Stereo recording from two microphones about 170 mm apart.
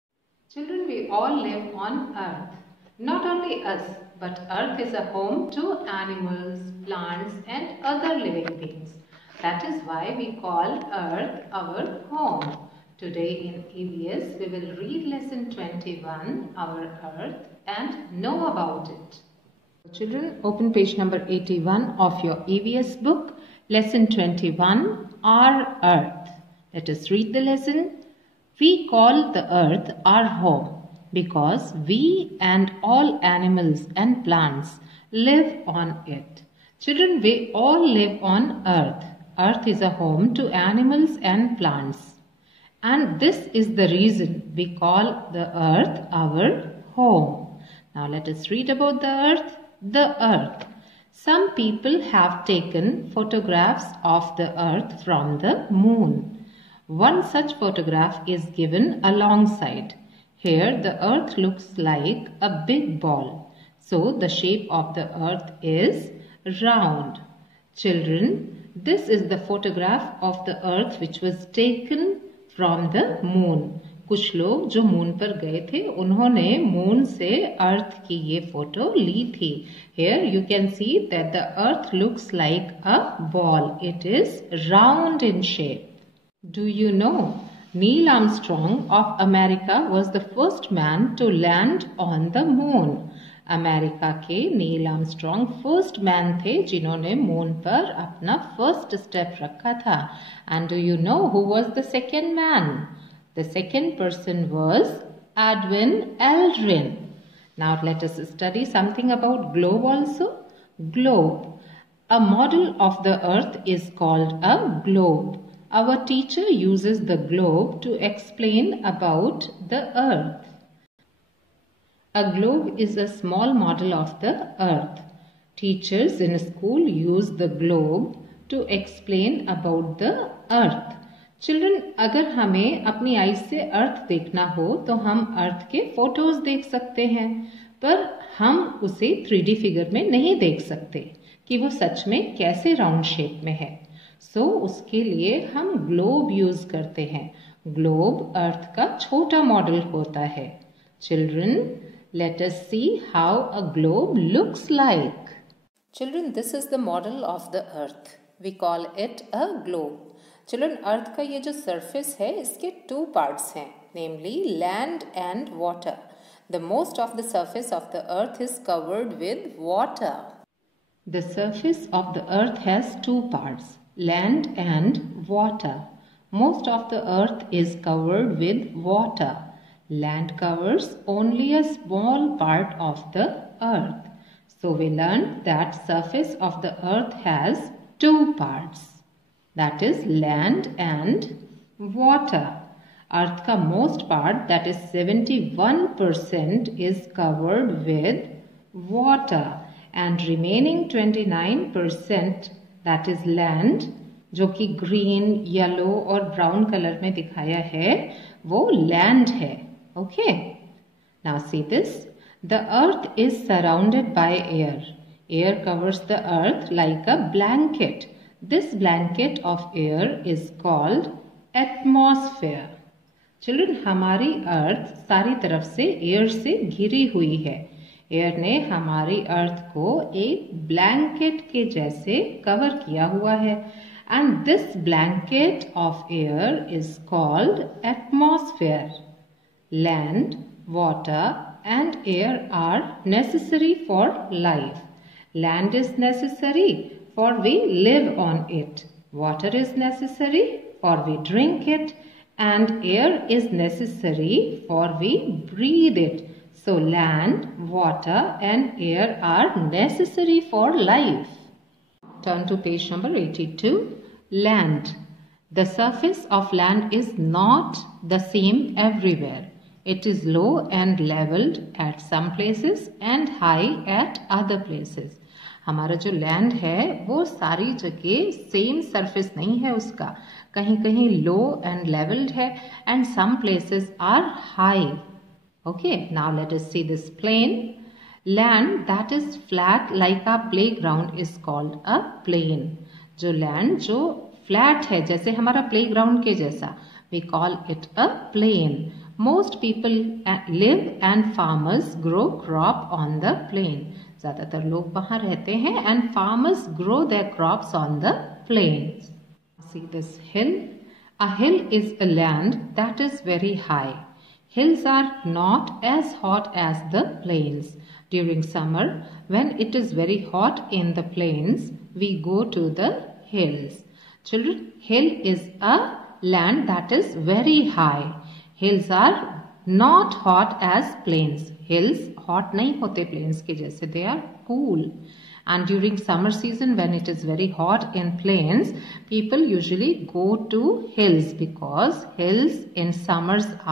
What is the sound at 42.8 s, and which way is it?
A woman's voice, 40° right (ahead or behind).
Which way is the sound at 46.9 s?
40° right (ahead or behind).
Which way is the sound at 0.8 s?
5° left (ahead or behind).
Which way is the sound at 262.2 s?
30° right (ahead or behind).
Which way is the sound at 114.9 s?
35° right (ahead or behind).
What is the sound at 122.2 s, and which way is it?
A woman's voice, 45° right (ahead or behind).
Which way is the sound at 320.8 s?
30° right (ahead or behind).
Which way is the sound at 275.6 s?
25° right (ahead or behind).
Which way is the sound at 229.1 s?
35° right (ahead or behind).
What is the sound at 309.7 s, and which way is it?
A woman's voice, 35° right (ahead or behind).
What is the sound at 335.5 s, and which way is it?
A woman's voice, 30° right (ahead or behind).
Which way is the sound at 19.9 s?
30° right (ahead or behind).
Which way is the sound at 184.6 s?
40° right (ahead or behind).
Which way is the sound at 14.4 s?
5° left (ahead or behind).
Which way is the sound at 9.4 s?
Centre (ahead or behind).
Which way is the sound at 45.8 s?
40° right (ahead or behind).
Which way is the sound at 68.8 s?
40° right (ahead or behind).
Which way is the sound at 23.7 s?
40° right (ahead or behind).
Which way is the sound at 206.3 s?
40° right (ahead or behind).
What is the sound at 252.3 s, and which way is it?
A woman's voice, 40° right (ahead or behind).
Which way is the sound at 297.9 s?
25° right (ahead or behind).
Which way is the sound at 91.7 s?
40° right (ahead or behind).